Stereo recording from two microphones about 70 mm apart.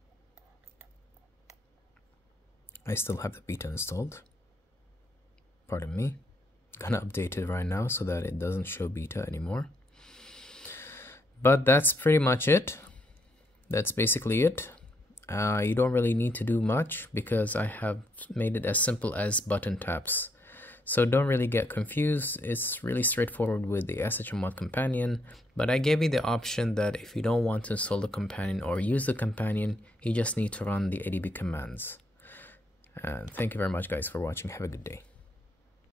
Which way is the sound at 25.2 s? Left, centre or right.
Centre.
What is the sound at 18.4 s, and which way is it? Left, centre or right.
Speech, left.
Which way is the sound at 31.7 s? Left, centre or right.
Left.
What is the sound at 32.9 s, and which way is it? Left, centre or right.
Speech, left.